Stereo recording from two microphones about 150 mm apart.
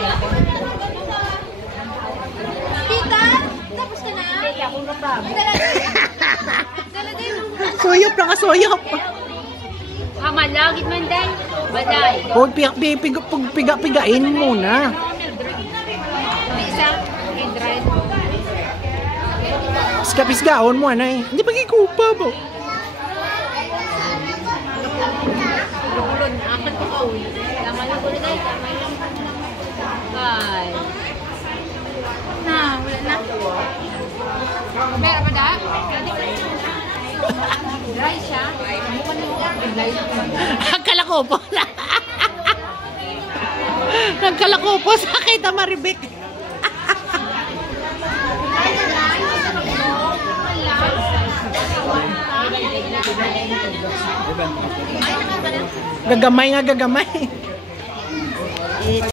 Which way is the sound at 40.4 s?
Centre (ahead or behind).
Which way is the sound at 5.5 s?
15° right (ahead or behind).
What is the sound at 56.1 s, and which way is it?
Speech, 5° right (ahead or behind).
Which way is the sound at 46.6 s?
15° right (ahead or behind).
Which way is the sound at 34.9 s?
25° right (ahead or behind).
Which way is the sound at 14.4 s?
10° left (ahead or behind).